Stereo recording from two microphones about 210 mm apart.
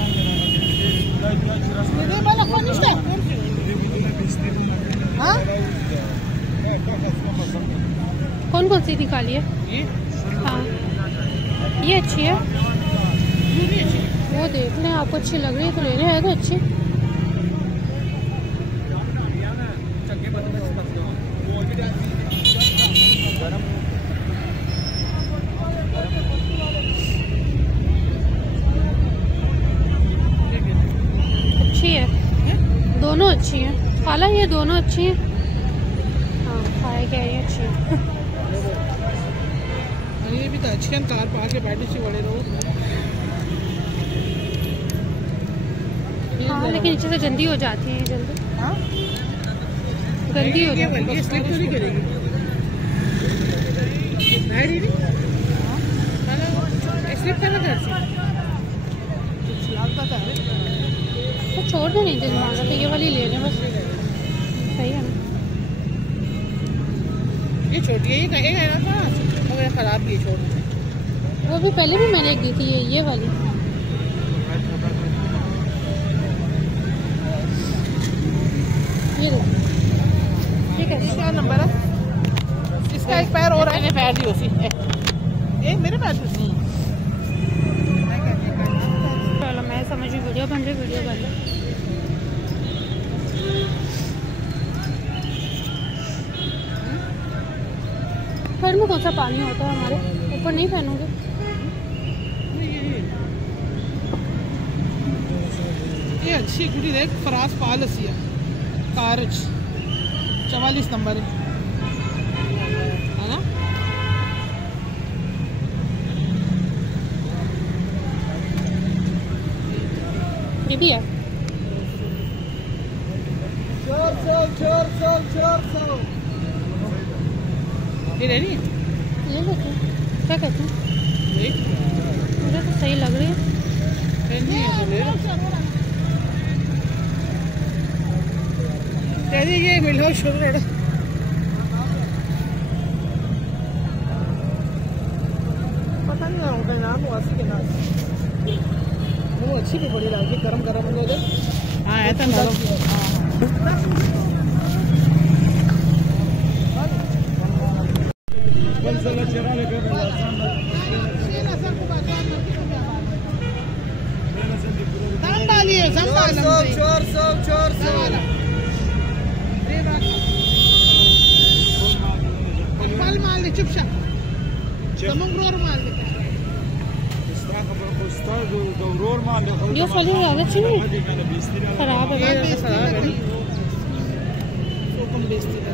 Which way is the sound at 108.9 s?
30° right (ahead or behind).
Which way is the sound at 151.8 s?
30° left (ahead or behind).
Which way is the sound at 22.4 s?
55° right (ahead or behind).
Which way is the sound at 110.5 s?
25° right (ahead or behind).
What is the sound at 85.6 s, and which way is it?
Speech, centre (ahead or behind).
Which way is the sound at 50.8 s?
55° left (ahead or behind).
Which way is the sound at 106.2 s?
35° right (ahead or behind).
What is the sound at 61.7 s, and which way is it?
Speech, 15° left (ahead or behind).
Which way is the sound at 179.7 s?
25° left (ahead or behind).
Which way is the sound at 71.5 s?
20° left (ahead or behind).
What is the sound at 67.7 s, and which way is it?
Speech, 55° left (ahead or behind).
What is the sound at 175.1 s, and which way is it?
Speech, 45° right (ahead or behind).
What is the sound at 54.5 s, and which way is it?
Speech, 55° left (ahead or behind).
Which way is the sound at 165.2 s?
35° right (ahead or behind).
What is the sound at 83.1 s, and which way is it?
Speech, centre (ahead or behind).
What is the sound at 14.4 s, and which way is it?
Speech, 15° left (ahead or behind).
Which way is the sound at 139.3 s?
45° left (ahead or behind).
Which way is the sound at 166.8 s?
60° left (ahead or behind).